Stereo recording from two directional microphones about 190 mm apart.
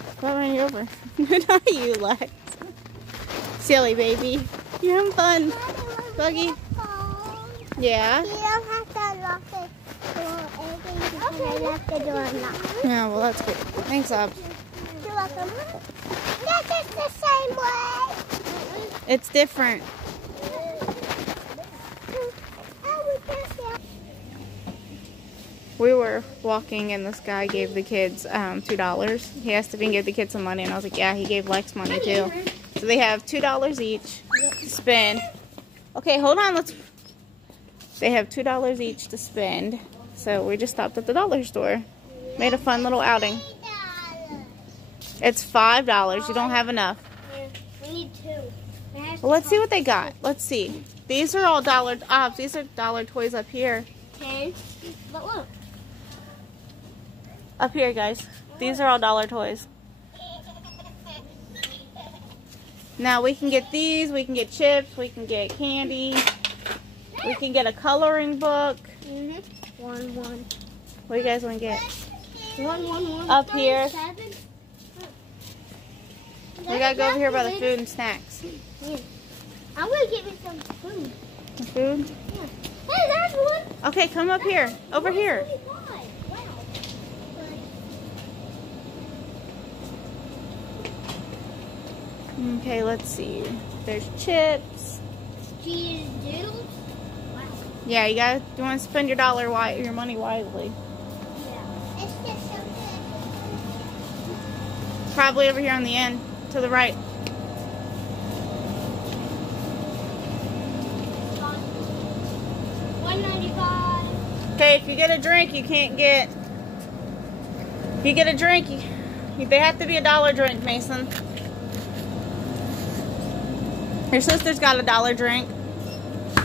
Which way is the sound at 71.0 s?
5° right (ahead or behind).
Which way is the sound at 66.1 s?
40° right (ahead or behind).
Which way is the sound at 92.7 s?
Centre (ahead or behind).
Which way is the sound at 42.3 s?
5° left (ahead or behind).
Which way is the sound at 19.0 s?
35° right (ahead or behind).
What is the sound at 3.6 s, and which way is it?
Speech, 30° right (ahead or behind).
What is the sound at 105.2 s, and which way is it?
A woman's voice, 5° right (ahead or behind).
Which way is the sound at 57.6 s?
10° right (ahead or behind).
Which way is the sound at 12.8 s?
35° right (ahead or behind).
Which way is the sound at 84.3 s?
Centre (ahead or behind).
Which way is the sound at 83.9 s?
10° left (ahead or behind).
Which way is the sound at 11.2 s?
15° right (ahead or behind).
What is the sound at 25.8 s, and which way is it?
Speech, centre (ahead or behind).